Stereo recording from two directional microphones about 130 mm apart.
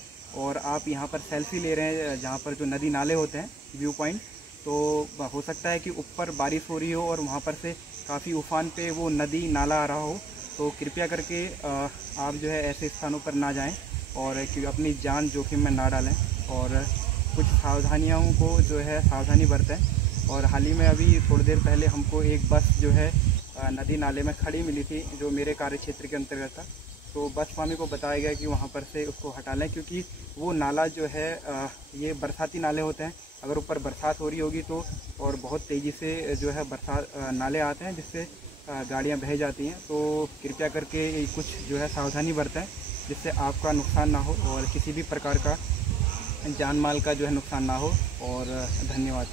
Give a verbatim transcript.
और आप यहाँ पर सेल्फी ले रहे हैं जहाँ पर जो नदी नाले होते हैं व्यू पॉइंट, तो हो सकता है कि ऊपर बारिश हो रही हो और वहाँ पर से काफ़ी उफान पे वो नदी नाला आ रहा हो, तो कृपया करके आप जो है ऐसे स्थानों पर ना जाएं और कि अपनी जान जोखिम में ना डालें और कुछ सावधानियों को जो है सावधानी बरतें। और हाल ही में अभी थोड़ी देर पहले हमको एक बस जो है नदी नाले में खड़ी मिली थी जो मेरे कार्य क्षेत्र के अंतर्गत था, तो बस स्वामी को बताया गया कि वहाँ पर से उसको हटा लें, क्योंकि वो नाला जो है ये बरसाती नाले होते हैं। अगर ऊपर बरसात हो रही होगी तो और बहुत तेज़ी से जो है बरसात नाले आते हैं जिससे गाड़ियाँ बह जाती हैं, तो कृपया करके कुछ जो है सावधानी बरतें जिससे आपका नुकसान ना हो और किसी भी प्रकार का जान माल का जो है नुकसान ना हो। और धन्यवाद।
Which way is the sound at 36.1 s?
15° left (ahead or behind).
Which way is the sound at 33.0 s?
15° left (ahead or behind).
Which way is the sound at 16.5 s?
15° left (ahead or behind).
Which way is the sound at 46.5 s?
20° left (ahead or behind).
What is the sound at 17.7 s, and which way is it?
Speech, 15° left (ahead or behind).